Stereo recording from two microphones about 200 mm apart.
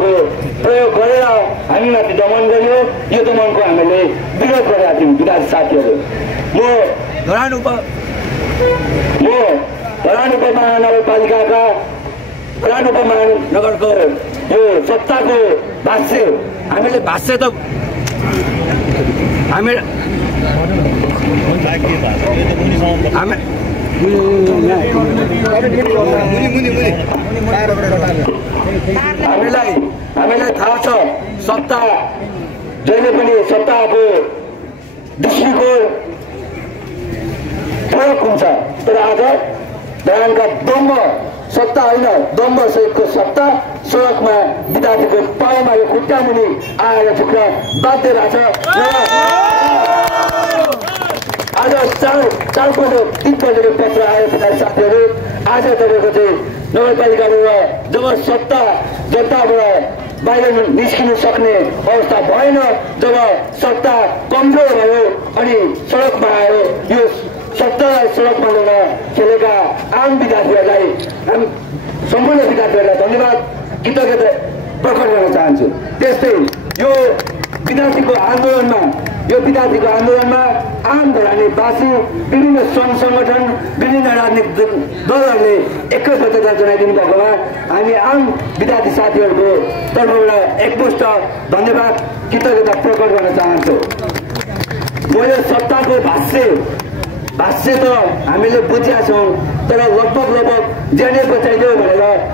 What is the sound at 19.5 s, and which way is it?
Speech, 5° left (ahead or behind).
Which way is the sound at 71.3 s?
60° left (ahead or behind).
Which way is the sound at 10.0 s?
45° left (ahead or behind).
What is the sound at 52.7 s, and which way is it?
A man's voice, 40° left (ahead or behind).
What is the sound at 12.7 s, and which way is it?
A man's voice, 40° left (ahead or behind).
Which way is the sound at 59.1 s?
55° left (ahead or behind).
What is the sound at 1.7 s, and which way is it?
A man's voice, 45° left (ahead or behind).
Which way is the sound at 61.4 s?
55° left (ahead or behind).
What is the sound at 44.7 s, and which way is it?
A man's voice, 60° left (ahead or behind).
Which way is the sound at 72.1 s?
50° left (ahead or behind).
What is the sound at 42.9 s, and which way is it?
A man's voice, 50° left (ahead or behind).